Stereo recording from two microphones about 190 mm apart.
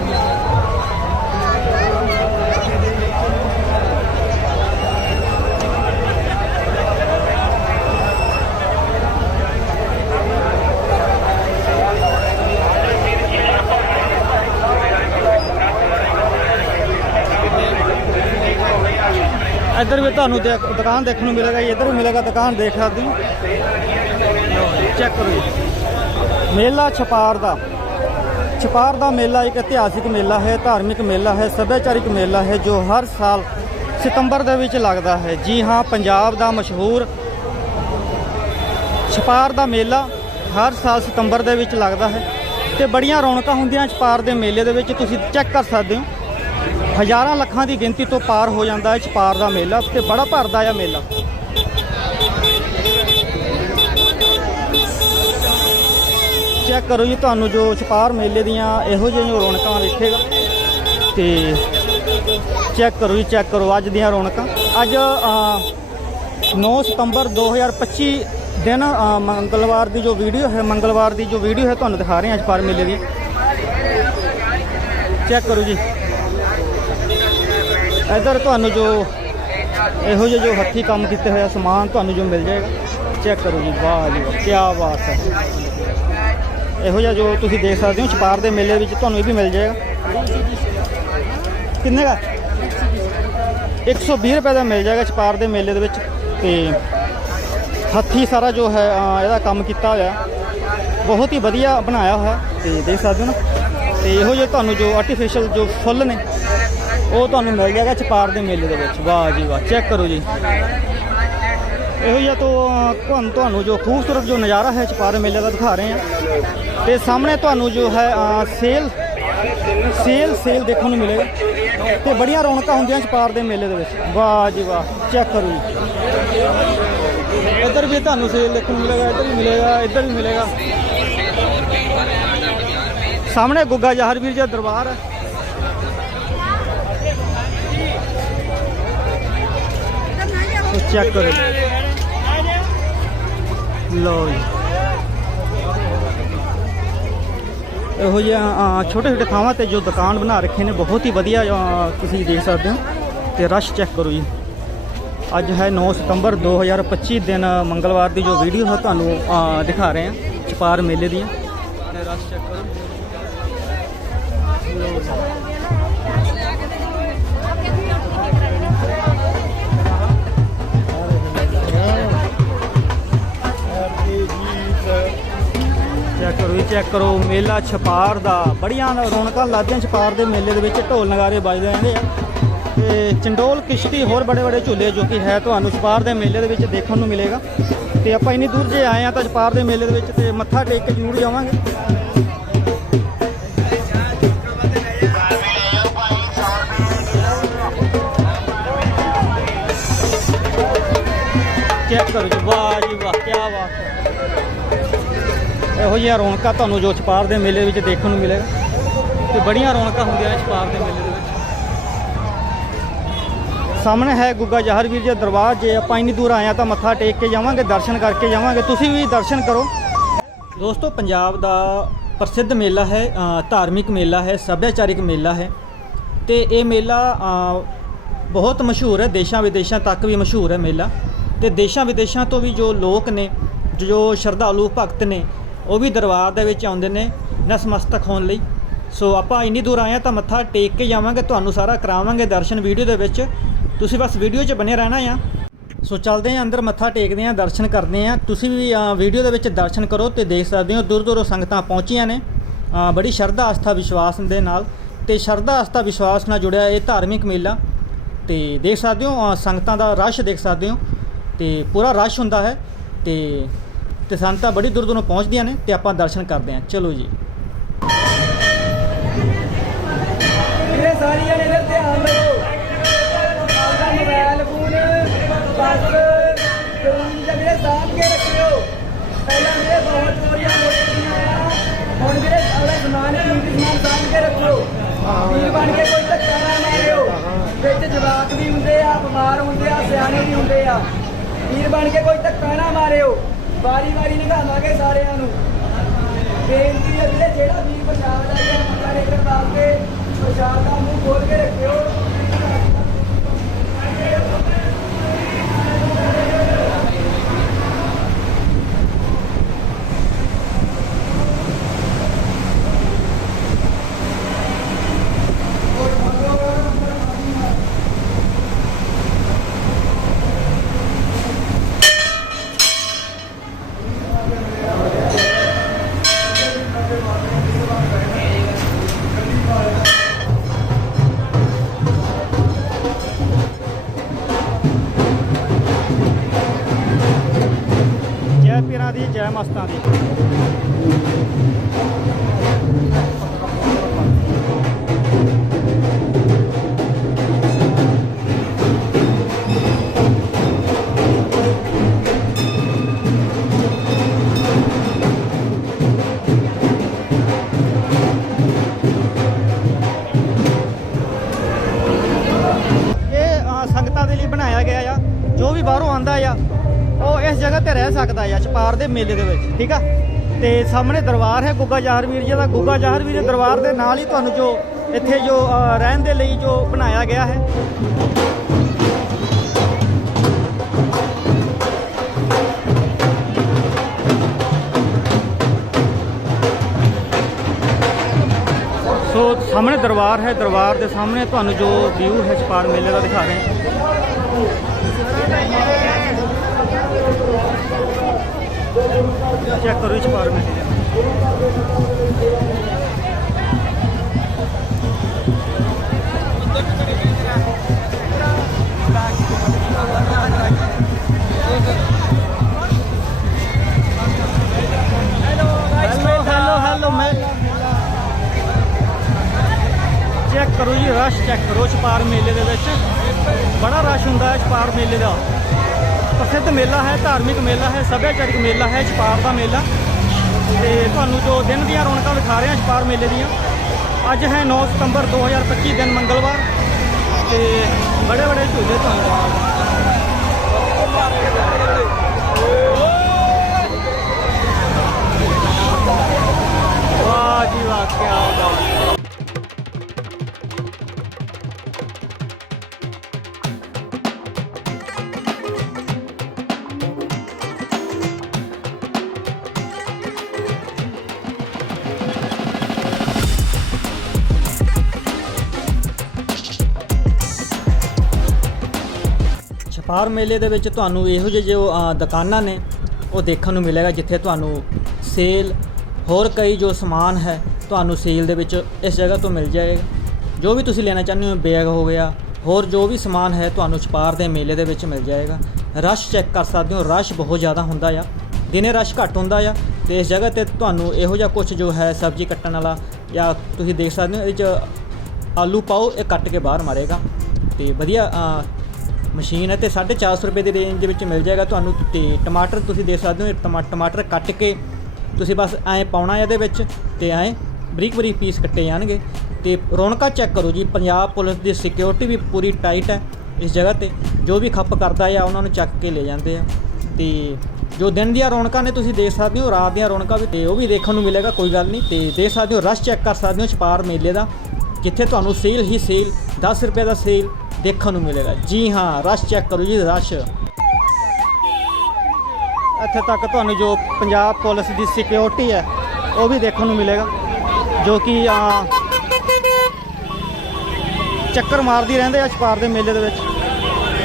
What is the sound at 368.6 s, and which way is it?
Speech, centre (ahead or behind).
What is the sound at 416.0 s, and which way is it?
Music, 10° right (ahead or behind).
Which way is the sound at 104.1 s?
5° right (ahead or behind).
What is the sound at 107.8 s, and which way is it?
Speech, 5° left (ahead or behind).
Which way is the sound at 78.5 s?
Centre (ahead or behind).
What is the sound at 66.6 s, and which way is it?
Speech, 30° left (ahead or behind).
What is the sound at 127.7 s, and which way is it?
Speech, 15° right (ahead or behind).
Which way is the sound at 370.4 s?
Centre (ahead or behind).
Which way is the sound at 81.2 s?
10° right (ahead or behind).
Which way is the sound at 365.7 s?
Centre (ahead or behind).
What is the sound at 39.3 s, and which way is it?
A man's voice, 5° left (ahead or behind).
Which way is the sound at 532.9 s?
10° right (ahead or behind).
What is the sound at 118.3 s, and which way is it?
Speech, 5° right (ahead or behind).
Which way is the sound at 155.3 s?
15° right (ahead or behind).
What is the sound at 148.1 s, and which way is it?
Speech, 25° left (ahead or behind).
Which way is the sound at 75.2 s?
15° right (ahead or behind).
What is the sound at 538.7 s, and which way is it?
Vehicle, 30° left (ahead or behind).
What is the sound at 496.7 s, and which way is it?
Speech, 30° left (ahead or behind).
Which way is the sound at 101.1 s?
Centre (ahead or behind).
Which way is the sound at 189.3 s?
5° right (ahead or behind).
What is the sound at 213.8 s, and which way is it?
Speech, 5° right (ahead or behind).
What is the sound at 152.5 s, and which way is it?
A man's voice, 10° left (ahead or behind).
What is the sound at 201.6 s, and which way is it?
Music, centre (ahead or behind).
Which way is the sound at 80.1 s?
Centre (ahead or behind).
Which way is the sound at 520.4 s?
30° left (ahead or behind).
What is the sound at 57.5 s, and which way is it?
Speech, 15° left (ahead or behind).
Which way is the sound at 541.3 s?
5° right (ahead or behind).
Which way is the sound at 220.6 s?
30° left (ahead or behind).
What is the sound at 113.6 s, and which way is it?
Speech, 10° right (ahead or behind).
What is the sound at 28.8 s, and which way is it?
Speech, 15° left (ahead or behind).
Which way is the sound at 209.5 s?
Centre (ahead or behind).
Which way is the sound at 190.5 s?
15° left (ahead or behind).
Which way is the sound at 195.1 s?
50° right (ahead or behind).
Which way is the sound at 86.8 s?
Centre (ahead or behind).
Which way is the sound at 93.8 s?
Centre (ahead or behind).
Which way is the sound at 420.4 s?
10° right (ahead or behind).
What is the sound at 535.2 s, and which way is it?
Speech, 20° right (ahead or behind).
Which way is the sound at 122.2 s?
20° left (ahead or behind).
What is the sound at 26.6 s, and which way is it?
Speech, 10° left (ahead or behind).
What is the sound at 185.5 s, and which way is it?
Speech, 10° left (ahead or behind).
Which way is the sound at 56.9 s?
5° left (ahead or behind).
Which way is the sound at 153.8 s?
15° right (ahead or behind).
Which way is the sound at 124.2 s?
5° left (ahead or behind).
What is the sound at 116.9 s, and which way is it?
Speech, centre (ahead or behind).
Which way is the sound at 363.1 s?
15° right (ahead or behind).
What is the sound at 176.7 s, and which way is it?
Speech, centre (ahead or behind).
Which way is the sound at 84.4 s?
5° right (ahead or behind).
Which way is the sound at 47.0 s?
10° right (ahead or behind).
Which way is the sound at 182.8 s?
25° right (ahead or behind).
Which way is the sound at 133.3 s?
Centre (ahead or behind).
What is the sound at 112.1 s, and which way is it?
Speech, 35° right (ahead or behind).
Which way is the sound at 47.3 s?
5° right (ahead or behind).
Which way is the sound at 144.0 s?
15° right (ahead or behind).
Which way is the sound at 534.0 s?
10° right (ahead or behind).